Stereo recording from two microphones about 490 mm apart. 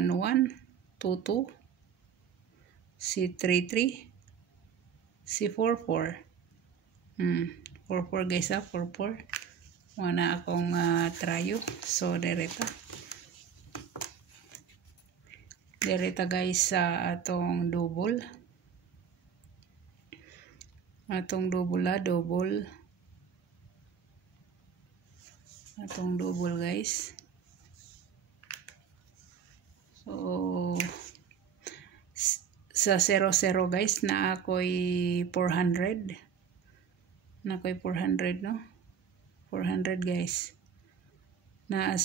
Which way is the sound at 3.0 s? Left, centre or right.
Centre.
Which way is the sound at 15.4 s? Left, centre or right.
Left.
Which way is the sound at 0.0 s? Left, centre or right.
Centre.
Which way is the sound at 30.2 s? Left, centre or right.
Left.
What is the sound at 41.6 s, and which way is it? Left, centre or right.
Speech, centre.